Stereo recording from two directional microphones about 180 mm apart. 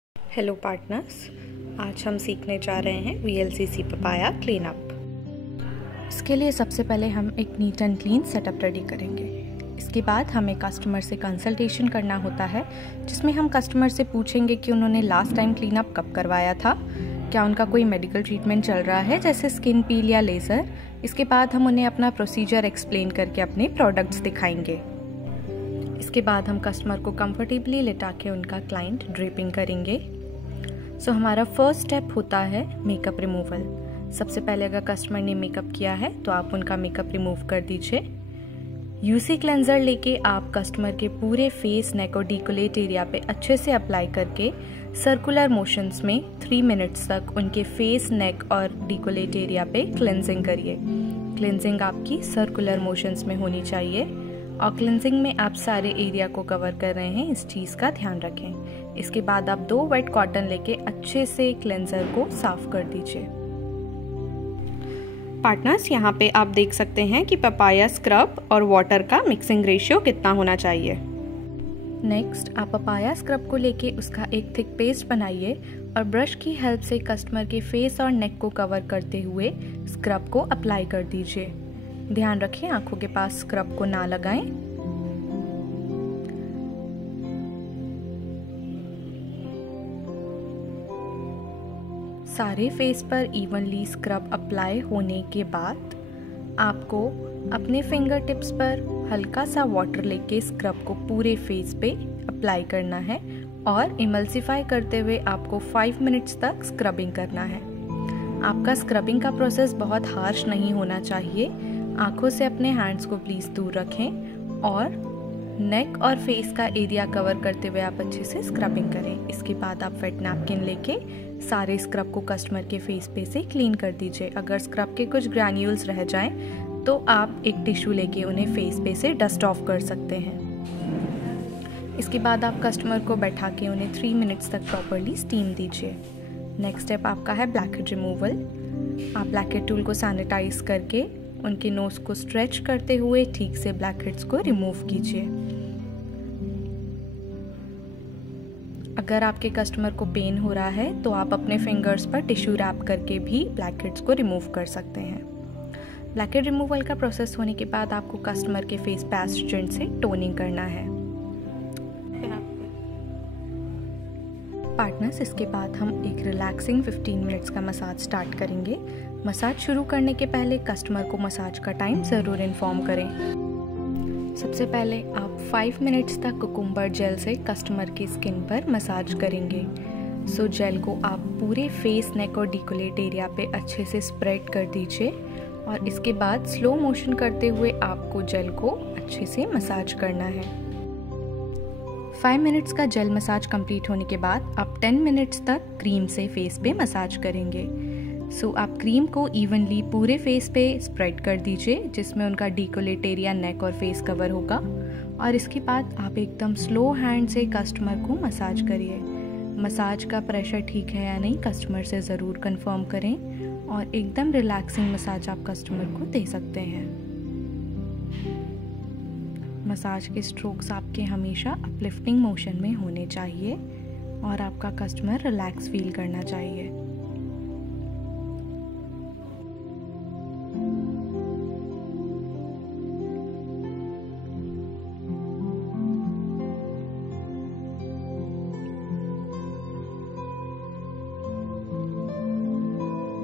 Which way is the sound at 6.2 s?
20° left (ahead or behind).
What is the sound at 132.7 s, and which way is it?
A woman's voice, 15° left (ahead or behind).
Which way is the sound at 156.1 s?
15° left (ahead or behind).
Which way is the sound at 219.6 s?
15° left (ahead or behind).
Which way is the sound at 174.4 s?
15° left (ahead or behind).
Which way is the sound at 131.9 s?
15° left (ahead or behind).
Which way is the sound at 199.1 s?
15° left (ahead or behind).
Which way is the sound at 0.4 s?
10° left (ahead or behind).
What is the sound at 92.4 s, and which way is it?
A woman's voice, 15° left (ahead or behind).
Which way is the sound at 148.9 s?
15° left (ahead or behind).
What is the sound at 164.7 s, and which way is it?
A woman's voice, 15° left (ahead or behind).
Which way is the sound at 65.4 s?
15° left (ahead or behind).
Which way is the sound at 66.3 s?
15° left (ahead or behind).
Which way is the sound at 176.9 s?
15° left (ahead or behind).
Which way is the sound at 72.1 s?
15° left (ahead or behind).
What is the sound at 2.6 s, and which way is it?
A woman's voice, 10° left (ahead or behind).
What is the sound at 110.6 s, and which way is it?
A woman's voice, 15° left (ahead or behind).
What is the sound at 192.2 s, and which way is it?
A woman's voice, 15° left (ahead or behind).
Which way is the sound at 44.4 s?
20° left (ahead or behind).